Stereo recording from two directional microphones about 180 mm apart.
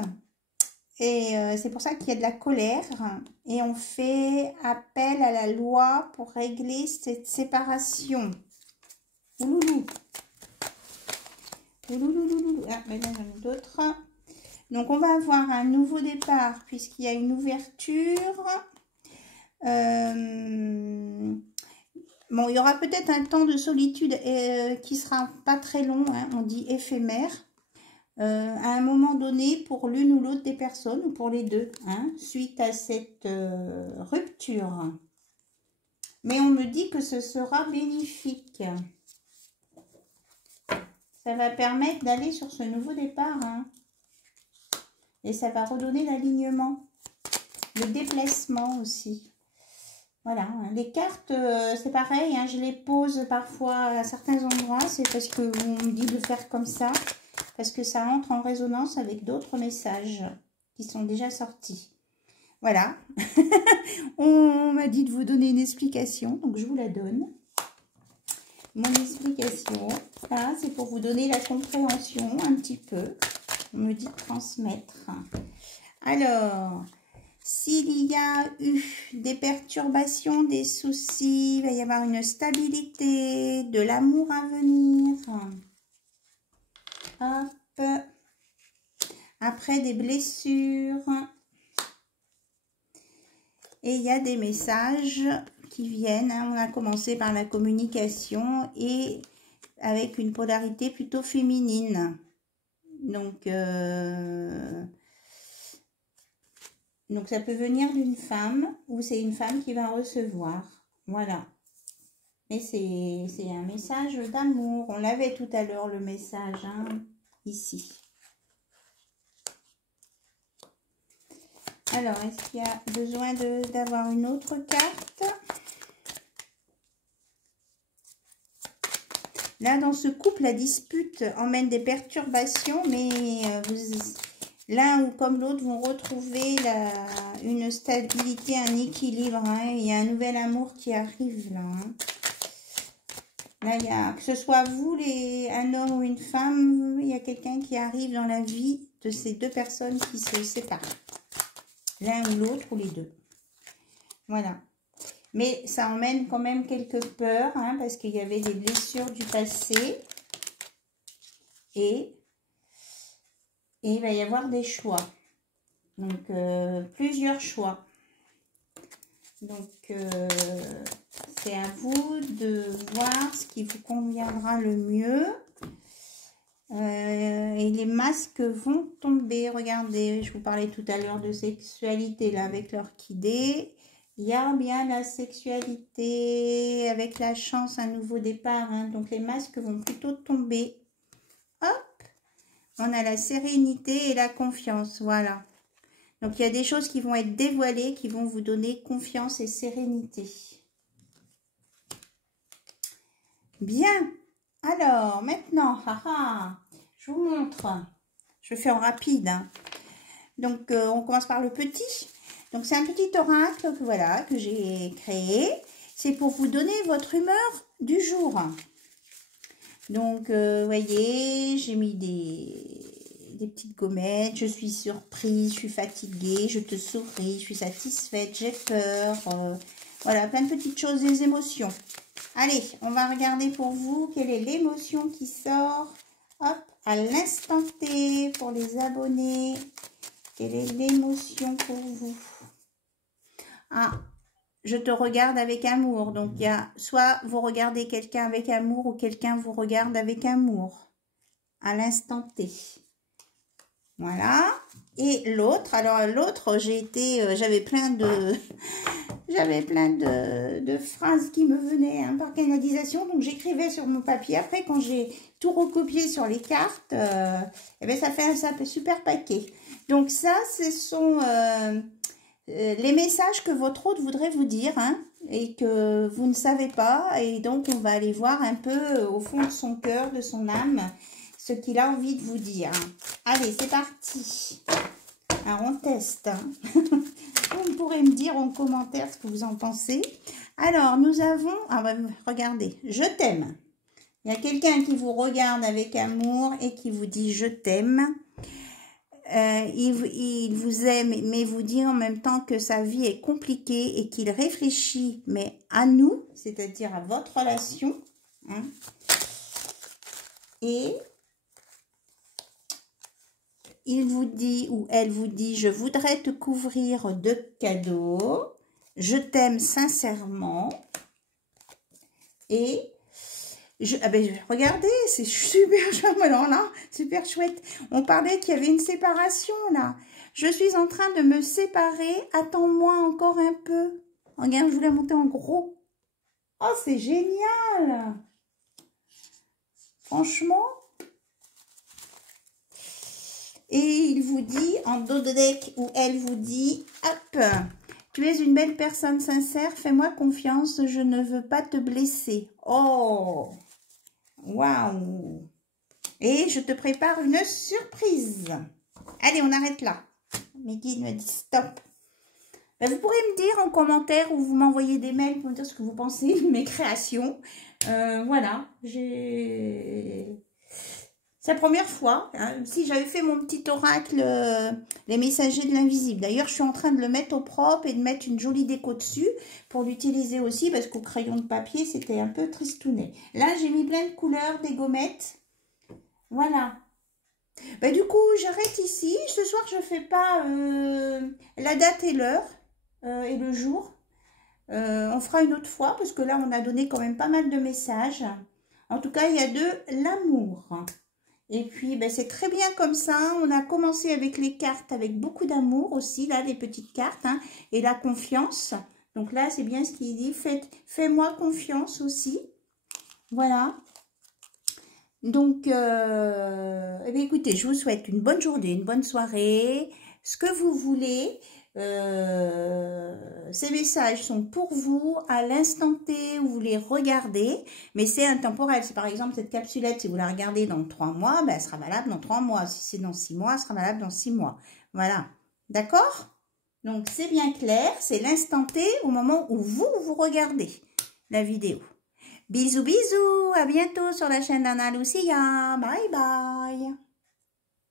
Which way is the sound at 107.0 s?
50° left (ahead or behind).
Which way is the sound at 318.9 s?
45° left (ahead or behind).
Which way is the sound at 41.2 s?
40° left (ahead or behind).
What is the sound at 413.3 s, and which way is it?
A woman's voice, 45° left (ahead or behind).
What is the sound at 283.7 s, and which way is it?
Speech, 40° left (ahead or behind).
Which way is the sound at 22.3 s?
45° left (ahead or behind).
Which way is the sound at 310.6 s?
40° left (ahead or behind).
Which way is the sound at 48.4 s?
40° left (ahead or behind).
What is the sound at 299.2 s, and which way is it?
Speech, 50° left (ahead or behind).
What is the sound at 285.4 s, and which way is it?
Speech, 45° left (ahead or behind).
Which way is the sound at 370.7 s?
55° left (ahead or behind).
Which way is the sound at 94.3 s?
55° left (ahead or behind).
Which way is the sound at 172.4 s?
25° left (ahead or behind).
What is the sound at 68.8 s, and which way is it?
Speech, 25° left (ahead or behind).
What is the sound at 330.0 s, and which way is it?
Speech, 50° left (ahead or behind).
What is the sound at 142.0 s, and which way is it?
Typewriter, 25° left (ahead or behind).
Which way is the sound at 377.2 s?
45° left (ahead or behind).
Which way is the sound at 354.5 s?
50° left (ahead or behind).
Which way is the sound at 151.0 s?
25° left (ahead or behind).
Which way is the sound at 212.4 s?
45° left (ahead or behind).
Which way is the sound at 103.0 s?
45° left (ahead or behind).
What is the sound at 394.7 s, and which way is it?
Speech, 50° left (ahead or behind).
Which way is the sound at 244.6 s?
50° left (ahead or behind).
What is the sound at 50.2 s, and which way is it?
Speech, 35° left (ahead or behind).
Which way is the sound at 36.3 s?
40° left (ahead or behind).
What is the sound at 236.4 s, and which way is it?
A woman's voice, 45° left (ahead or behind).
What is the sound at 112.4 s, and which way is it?
Speech, 45° left (ahead or behind).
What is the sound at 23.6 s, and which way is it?
A woman's voice, 45° left (ahead or behind).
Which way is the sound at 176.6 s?
40° left (ahead or behind).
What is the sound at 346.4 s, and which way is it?
Speech, 45° left (ahead or behind).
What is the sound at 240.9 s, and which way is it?
Speech, 20° left (ahead or behind).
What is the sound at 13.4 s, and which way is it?
Speech, 45° left (ahead or behind).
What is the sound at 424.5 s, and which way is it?
A woman's voice, 50° left (ahead or behind).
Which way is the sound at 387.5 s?
50° left (ahead or behind).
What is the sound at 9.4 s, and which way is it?
Shuffling cards, 20° left (ahead or behind).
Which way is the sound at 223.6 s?
50° left (ahead or behind).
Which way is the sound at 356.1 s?
50° left (ahead or behind).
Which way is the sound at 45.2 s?
40° left (ahead or behind).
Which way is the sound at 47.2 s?
25° left (ahead or behind).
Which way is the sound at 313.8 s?
45° left (ahead or behind).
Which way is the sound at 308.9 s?
25° left (ahead or behind).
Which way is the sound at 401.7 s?
50° left (ahead or behind).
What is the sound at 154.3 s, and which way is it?
Speech, 45° left (ahead or behind).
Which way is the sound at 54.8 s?
20° left (ahead or behind).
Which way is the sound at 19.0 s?
45° left (ahead or behind).